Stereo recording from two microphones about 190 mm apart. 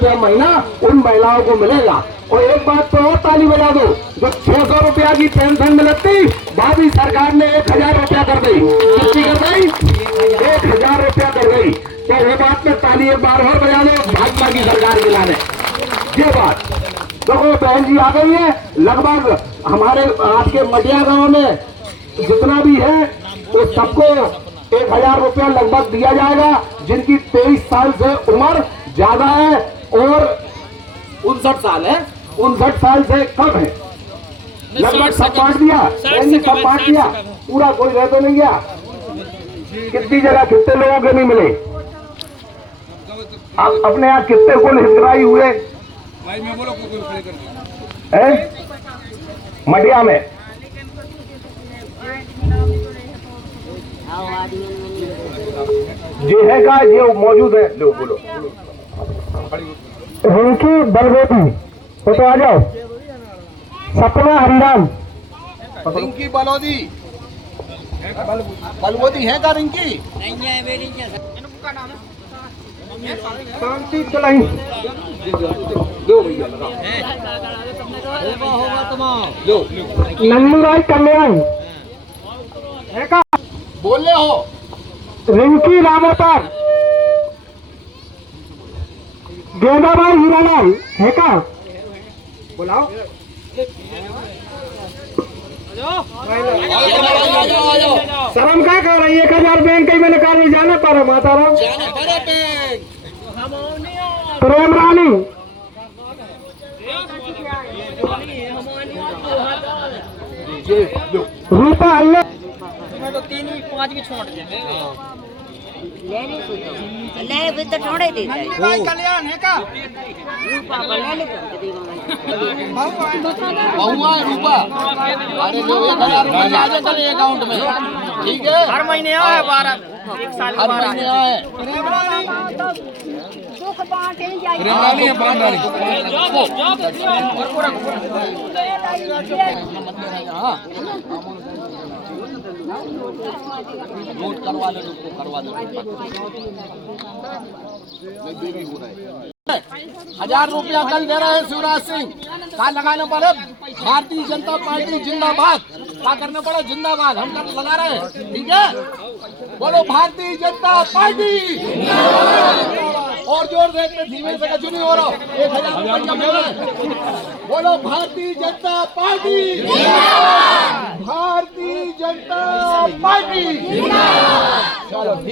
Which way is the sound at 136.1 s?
30° left (ahead or behind).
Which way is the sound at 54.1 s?
25° left (ahead or behind).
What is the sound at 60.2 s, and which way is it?
A man's voice, 25° left (ahead or behind).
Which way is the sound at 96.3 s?
55° right (ahead or behind).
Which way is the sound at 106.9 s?
35° left (ahead or behind).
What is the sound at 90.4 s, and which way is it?
Speech, 40° right (ahead or behind).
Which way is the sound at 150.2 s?
20° right (ahead or behind).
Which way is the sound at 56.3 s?
25° left (ahead or behind).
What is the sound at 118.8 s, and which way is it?
A man's voice, 25° right (ahead or behind).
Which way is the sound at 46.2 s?
50° right (ahead or behind).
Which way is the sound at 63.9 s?
25° left (ahead or behind).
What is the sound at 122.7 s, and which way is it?
A man's voice, 25° right (ahead or behind).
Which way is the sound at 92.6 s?
55° right (ahead or behind).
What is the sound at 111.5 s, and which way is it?
A man's voice, 10° left (ahead or behind).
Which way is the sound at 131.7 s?
30° right (ahead or behind).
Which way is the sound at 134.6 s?
30° right (ahead or behind).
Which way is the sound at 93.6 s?
45° right (ahead or behind).